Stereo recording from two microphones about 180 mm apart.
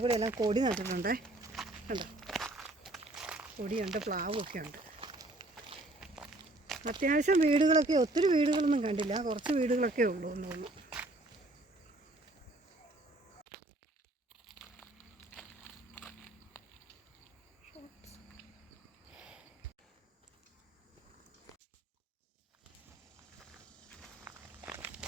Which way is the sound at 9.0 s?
45° right (ahead or behind).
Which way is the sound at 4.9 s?
25° right (ahead or behind).